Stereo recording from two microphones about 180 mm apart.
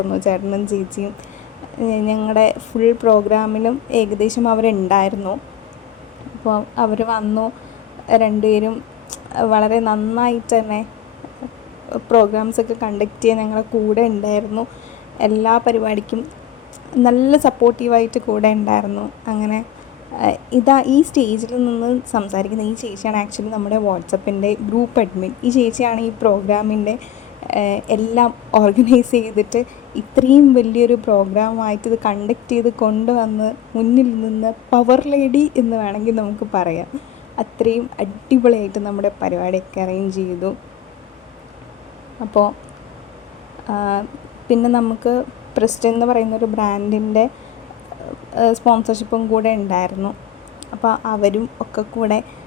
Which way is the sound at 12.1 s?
45° left (ahead or behind).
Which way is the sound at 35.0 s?
40° left (ahead or behind).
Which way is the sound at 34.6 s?
40° left (ahead or behind).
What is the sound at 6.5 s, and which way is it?
A woman's voice, 40° left (ahead or behind).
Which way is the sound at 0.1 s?
45° left (ahead or behind).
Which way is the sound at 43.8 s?
40° left (ahead or behind).